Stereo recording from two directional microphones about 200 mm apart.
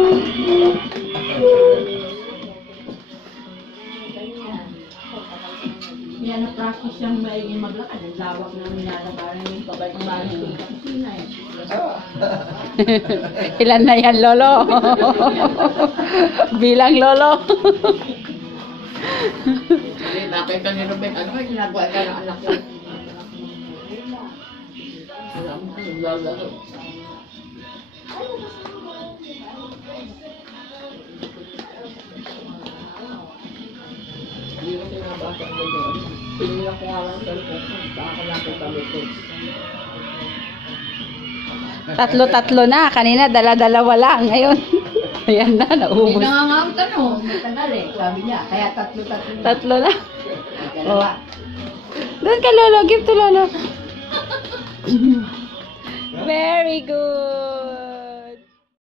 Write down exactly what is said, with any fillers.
Kaya na-practice siyang maiging maglakad. Ang lawak na nilalakaran yung pabalik-balik yung kakusina eh. Ilan na yan, Lolo? Bilang Lolo. Bakit ka ni Rubek? Ano kayo ginagawa ka ng anak ko? Alam mo, naglalaro. Hindi ko sinabasa ang gano'n. Pinila ko nga lang sa lupos. Baka natin talupos. Tatlo-tatlo na. Kanina dala-dalawa lang. Ngayon. Ayan na, naubos. Hindi na nga ang tanong. Matagal eh. Sabi niya. Kaya tatlo-tatlo na. Tatlo na. Oh. Doon ka, Lolo. Give to Lolo. Very good.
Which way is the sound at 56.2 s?
Centre (ahead or behind).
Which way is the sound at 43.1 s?
10° right (ahead or behind).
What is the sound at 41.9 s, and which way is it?
Speech, 25° right (ahead or behind).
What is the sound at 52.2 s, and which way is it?
A woman's voice, 5° right (ahead or behind).